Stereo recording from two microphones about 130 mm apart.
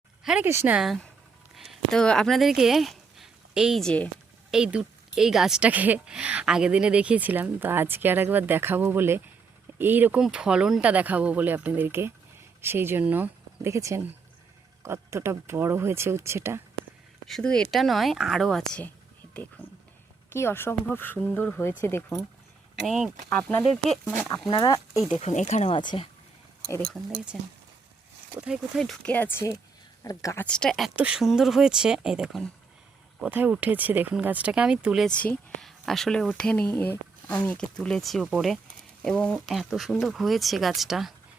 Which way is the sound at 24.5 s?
35° left (ahead or behind).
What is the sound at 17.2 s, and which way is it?
Speech, 5° left (ahead or behind).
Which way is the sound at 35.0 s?
10° left (ahead or behind).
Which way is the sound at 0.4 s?
20° right (ahead or behind).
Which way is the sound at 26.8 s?
5° left (ahead or behind).